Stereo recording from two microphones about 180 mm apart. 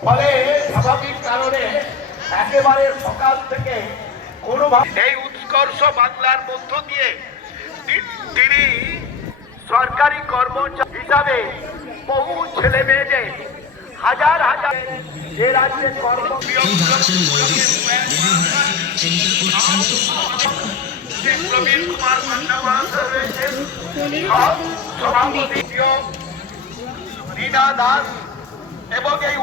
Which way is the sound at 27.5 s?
20° left (ahead or behind).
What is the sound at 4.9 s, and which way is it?
A man's voice, 65° right (ahead or behind).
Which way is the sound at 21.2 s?
45° right (ahead or behind).